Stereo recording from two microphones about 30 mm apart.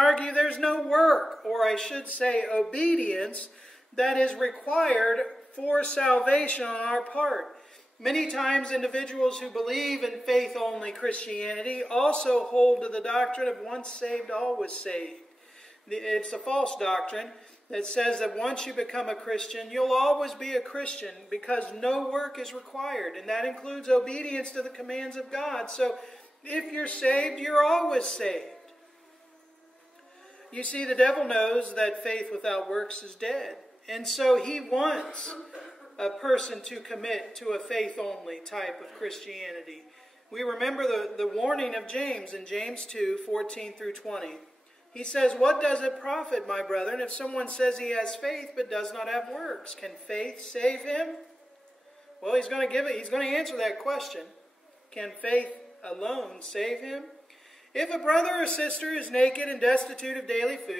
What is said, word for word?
argue there's no work, or I should say obedience, that is required for salvation on our part. Many times individuals who believe in faith-only Christianity also hold to the doctrine of once saved, always saved. It's a false doctrine that says that once you become a Christian, you'll always be a Christian because no work is required, and that includes obedience to the commands of God. So if you're saved, you're always saved. You see, the devil knows that faith without works is dead, and so he wants a person to commit to a faith-only type of Christianity. We remember the, the warning of James in James two, fourteen through twenty. He says, "What does it profit, my brethren, if someone says he has faith but does not have works? Can faith save him?" Well, he's going to give it. He's going to answer that question. Can faith alone save him? "If a brother or sister is naked and destitute of daily food,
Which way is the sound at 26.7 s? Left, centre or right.
Left.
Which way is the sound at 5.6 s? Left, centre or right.
Left.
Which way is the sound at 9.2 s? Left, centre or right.
Centre.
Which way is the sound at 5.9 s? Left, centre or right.
Left.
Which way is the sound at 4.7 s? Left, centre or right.
Left.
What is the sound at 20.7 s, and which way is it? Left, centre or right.
A man's voice, left.